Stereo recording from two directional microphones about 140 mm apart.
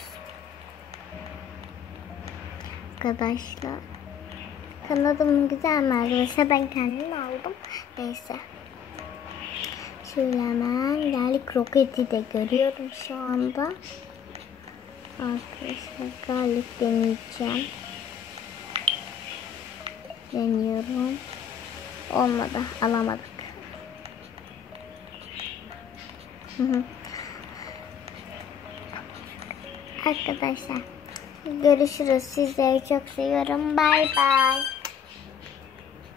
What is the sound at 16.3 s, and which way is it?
A child's voice, 25° left (ahead or behind).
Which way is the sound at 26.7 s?
25° left (ahead or behind).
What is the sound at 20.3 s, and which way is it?
Speech, 25° left (ahead or behind).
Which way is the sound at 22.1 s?
25° left (ahead or behind).